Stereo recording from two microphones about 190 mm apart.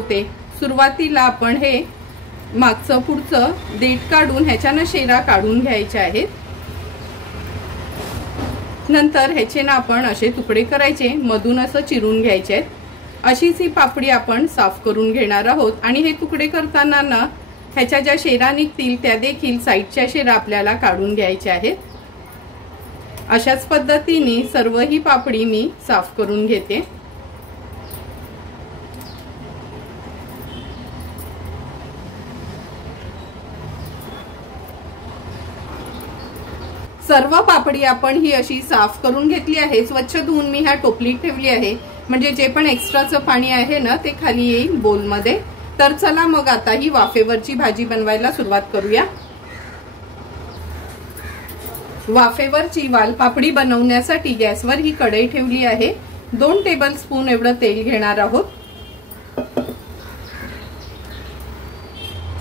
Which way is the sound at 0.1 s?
55° left (ahead or behind).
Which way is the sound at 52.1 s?
60° left (ahead or behind).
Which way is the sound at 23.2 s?
55° left (ahead or behind).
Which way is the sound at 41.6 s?
55° left (ahead or behind).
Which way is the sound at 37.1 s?
55° left (ahead or behind).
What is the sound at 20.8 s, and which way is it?
A woman's voice, 55° left (ahead or behind).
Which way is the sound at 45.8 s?
55° left (ahead or behind).